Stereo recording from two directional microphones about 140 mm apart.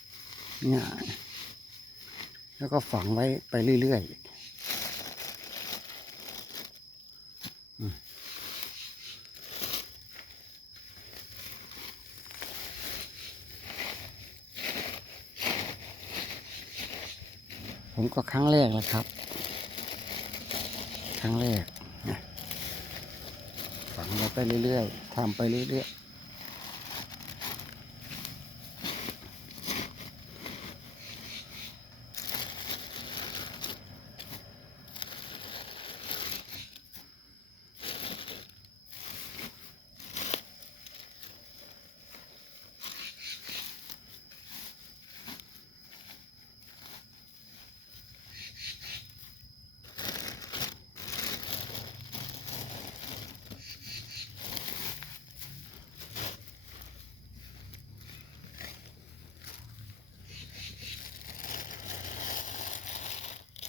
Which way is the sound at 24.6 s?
30° right (ahead or behind).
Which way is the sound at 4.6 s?
20° left (ahead or behind).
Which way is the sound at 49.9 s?
30° left (ahead or behind).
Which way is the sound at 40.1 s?
55° left (ahead or behind).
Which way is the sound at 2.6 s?
25° right (ahead or behind).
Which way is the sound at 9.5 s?
45° left (ahead or behind).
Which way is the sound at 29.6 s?
55° left (ahead or behind).